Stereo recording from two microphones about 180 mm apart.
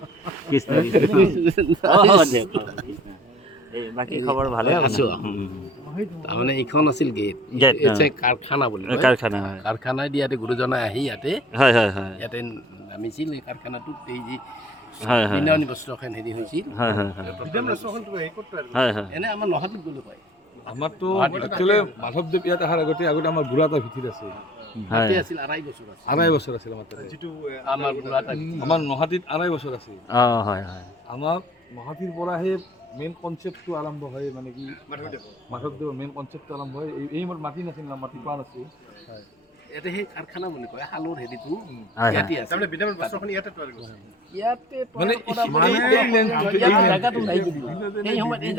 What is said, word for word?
किस ना किस ओ देखो এই বাকি খবর ভালো আছো তার মানে এখন আছিল গেট এটা কারখানা বলে কারখানা কারখানা দিয়াতে গুরুজন আহি ইয়াতে হয় হয় হয় ইয়াতে নামিছিল কারখানাটো এই যে হয় হয় বিনানি বস্ত্রখন হেৰি হৈছিল হয় হয় বিনানি বস্ত্ৰখন তো এই কত হয় হয় এনে আমাৰ নহত গলো পায় আমাৰ তো একচুয়ালি মাধৱদেৱ ইয়াতে আহাৰ আগতে আগতে আমাৰ বুঢ়াটা ভিতৰত আছে হাতে আছিল আড়াই বছৰ আছে আড়াই বছৰ আছিল আমাৰ যেটো আমাৰ বুঢ়াটা আমাৰ নহতিত আড়াই বছৰ আছে অ হয় হয় আমাৰ নহতিৰ পৰা হে মেইন কনসেপ্টটো আৰম্ভ হয় মানে কি মাধৱদেৱ মাধৱদেৱ মেইন কনসেপ্টটো আৰম্ভ হয় এই মোৰ মাটি নাছিল না মাটি প্লান আছে হয় এতে হে কাৰখানা বুলি কয় হালৰ হেৰিটো ইয়াতে আছে তাৰমানে বিনামূল বস্ত্ৰখন ইয়াতে তৈয়াৰ কৰিছে ইয়াতে মানে মানে জায়গাটো নাই এই সময়ত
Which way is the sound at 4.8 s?
60° left (ahead or behind).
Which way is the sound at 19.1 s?
65° right (ahead or behind).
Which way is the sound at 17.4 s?
50° right (ahead or behind).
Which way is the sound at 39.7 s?
75° left (ahead or behind).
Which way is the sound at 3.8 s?
20° right (ahead or behind).